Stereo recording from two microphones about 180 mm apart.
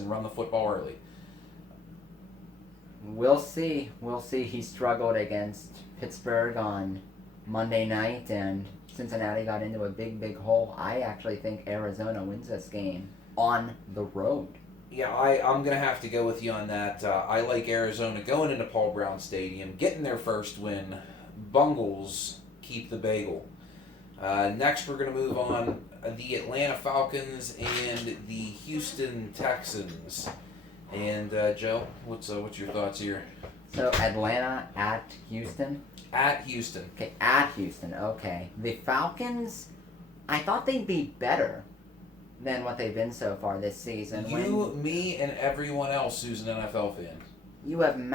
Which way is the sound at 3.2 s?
15° right (ahead or behind).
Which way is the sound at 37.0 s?
15° right (ahead or behind).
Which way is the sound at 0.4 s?
25° left (ahead or behind).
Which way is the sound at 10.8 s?
15° right (ahead or behind).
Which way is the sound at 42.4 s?
10° right (ahead or behind).